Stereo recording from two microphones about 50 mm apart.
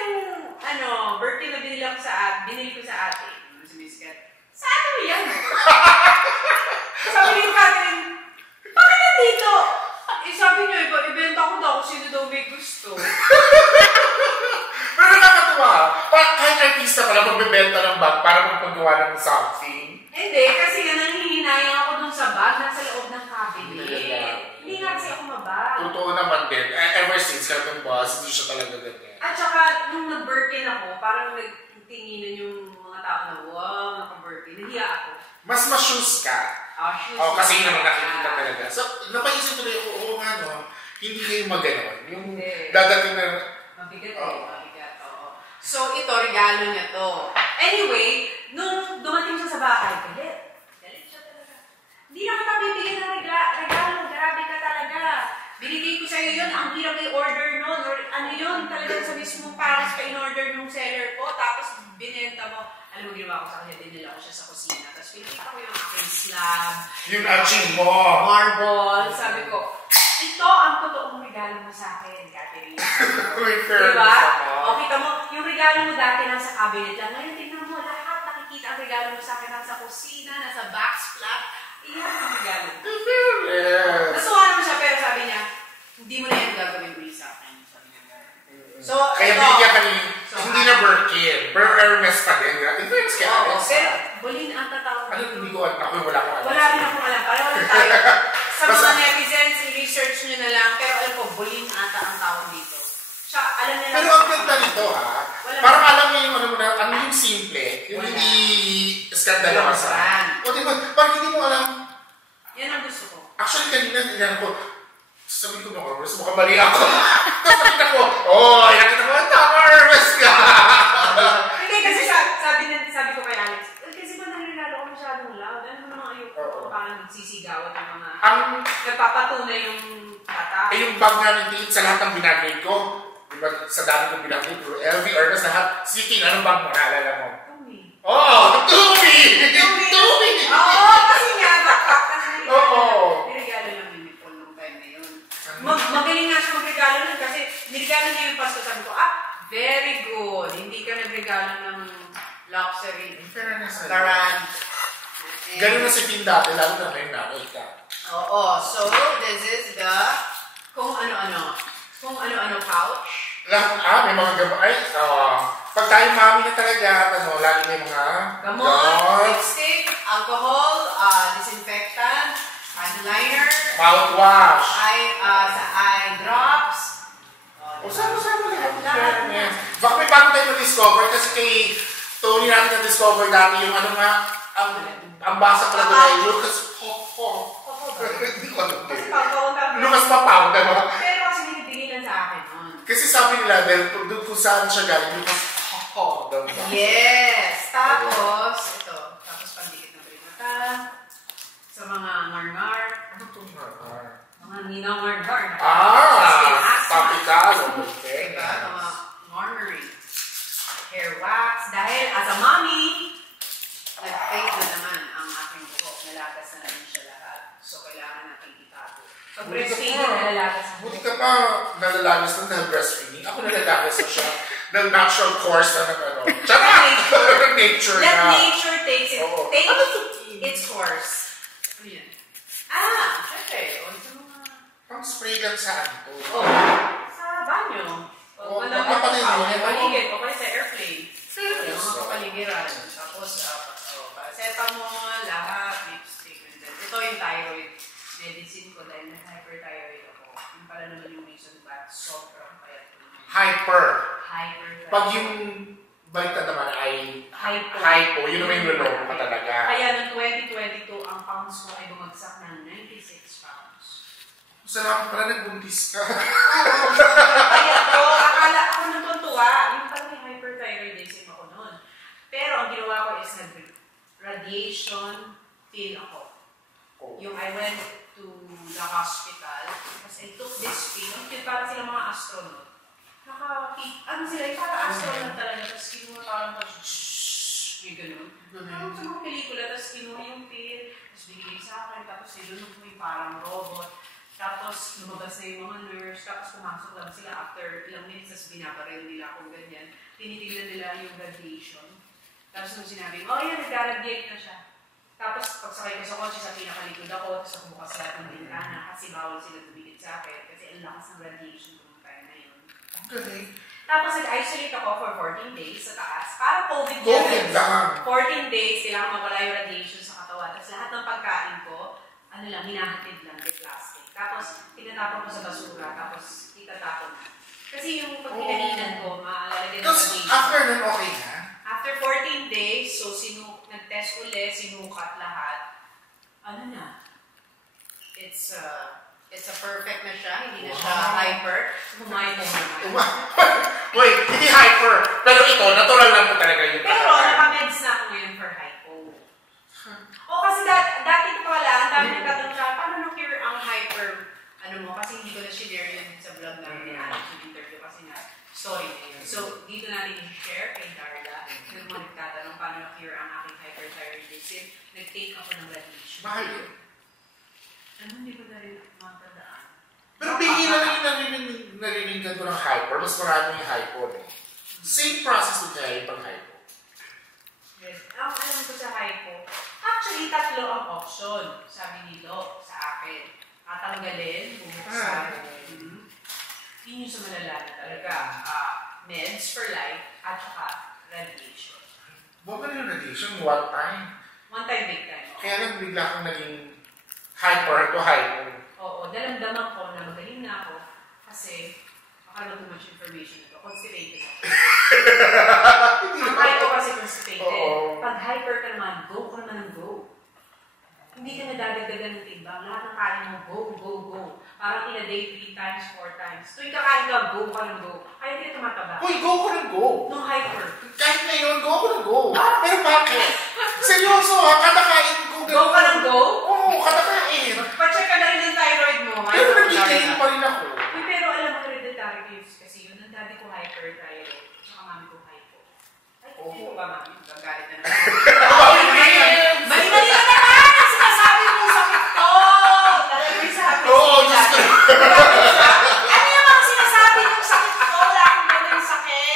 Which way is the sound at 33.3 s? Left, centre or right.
Left.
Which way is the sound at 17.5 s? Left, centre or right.
Centre.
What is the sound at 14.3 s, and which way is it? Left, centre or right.
Dog, left.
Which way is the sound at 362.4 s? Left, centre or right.
Centre.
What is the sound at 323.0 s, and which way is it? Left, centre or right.
A woman's voice, left.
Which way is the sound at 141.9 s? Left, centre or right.
Centre.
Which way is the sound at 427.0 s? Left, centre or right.
Centre.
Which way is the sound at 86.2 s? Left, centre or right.
Left.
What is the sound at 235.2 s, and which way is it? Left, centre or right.
Speech, left.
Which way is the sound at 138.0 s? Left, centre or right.
Centre.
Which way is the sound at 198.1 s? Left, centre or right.
Centre.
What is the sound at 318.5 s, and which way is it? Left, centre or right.
A woman's voice, left.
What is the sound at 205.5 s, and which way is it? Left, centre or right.
Speech, centre.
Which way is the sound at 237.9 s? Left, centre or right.
Centre.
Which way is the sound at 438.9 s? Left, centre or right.
Centre.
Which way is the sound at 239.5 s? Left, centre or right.
Left.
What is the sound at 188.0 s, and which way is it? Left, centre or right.
Speech, centre.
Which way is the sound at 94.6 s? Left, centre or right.
Centre.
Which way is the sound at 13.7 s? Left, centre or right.
Left.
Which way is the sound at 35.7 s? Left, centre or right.
Centre.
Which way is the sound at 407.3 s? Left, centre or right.
Centre.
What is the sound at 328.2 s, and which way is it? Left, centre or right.
A woman's voice, centre.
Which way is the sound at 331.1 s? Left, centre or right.
Centre.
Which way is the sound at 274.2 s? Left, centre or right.
Centre.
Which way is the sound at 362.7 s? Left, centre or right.
Centre.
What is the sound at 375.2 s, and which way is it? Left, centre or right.
A man's voice, centre.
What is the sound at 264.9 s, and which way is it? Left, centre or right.
A man's voice, left.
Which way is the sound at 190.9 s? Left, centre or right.
Centre.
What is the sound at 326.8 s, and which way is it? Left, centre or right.
A woman's voice, centre.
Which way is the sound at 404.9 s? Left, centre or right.
Centre.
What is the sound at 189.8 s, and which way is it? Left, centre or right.
Speech, centre.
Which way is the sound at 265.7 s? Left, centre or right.
Centre.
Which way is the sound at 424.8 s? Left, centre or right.
Centre.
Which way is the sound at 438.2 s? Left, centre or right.
Centre.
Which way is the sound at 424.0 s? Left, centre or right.
Centre.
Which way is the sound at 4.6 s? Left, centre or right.
Centre.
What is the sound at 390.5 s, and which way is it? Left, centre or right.
Speech, left.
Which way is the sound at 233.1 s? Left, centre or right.
Left.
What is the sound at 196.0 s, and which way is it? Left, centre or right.
A man's voice, centre.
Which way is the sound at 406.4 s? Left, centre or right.
Centre.